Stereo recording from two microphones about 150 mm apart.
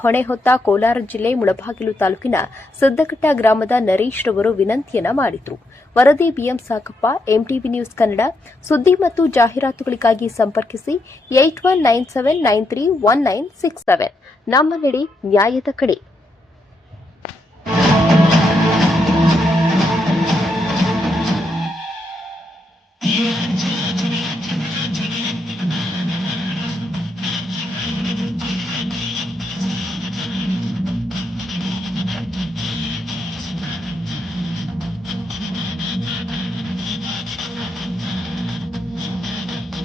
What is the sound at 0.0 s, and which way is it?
A woman's voice, 15° left (ahead or behind).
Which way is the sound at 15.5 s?
Centre (ahead or behind).